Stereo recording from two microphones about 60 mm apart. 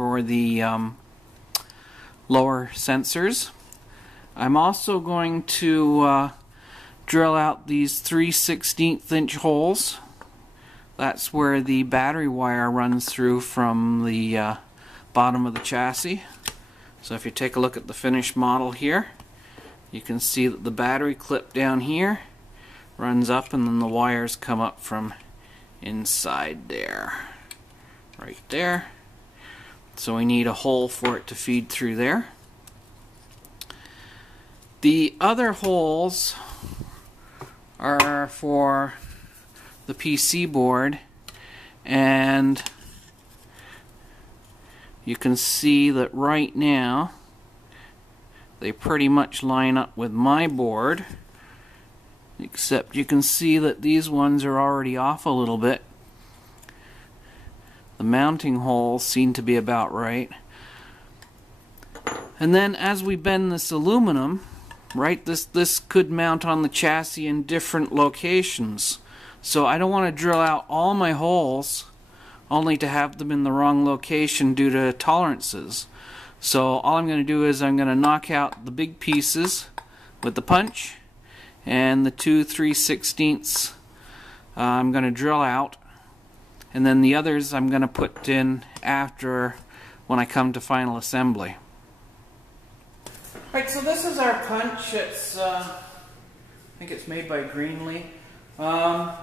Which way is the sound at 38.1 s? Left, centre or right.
Centre.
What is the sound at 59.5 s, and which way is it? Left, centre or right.
Speech, centre.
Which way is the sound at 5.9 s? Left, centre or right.
Centre.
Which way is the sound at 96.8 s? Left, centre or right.
Right.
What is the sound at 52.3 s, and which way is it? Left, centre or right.
Speech, centre.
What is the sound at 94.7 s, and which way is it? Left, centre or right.
Speech, right.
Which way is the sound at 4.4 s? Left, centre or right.
Left.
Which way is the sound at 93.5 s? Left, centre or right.
Right.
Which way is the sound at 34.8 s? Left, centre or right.
Centre.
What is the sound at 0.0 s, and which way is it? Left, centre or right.
Speech, centre.